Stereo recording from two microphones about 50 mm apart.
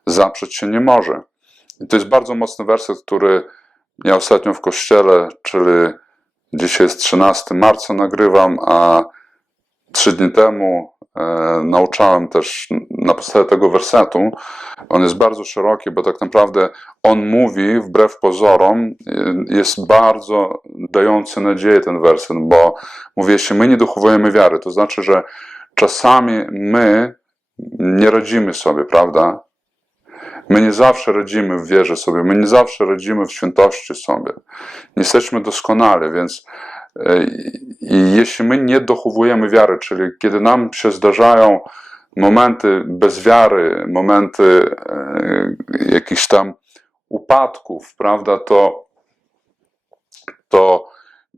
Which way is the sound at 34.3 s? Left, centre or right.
Centre.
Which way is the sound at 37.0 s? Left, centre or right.
Centre.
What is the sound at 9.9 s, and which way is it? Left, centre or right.
Speech, centre.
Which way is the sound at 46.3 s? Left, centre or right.
Left.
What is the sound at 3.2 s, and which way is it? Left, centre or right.
Speech, left.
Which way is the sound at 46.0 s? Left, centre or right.
Centre.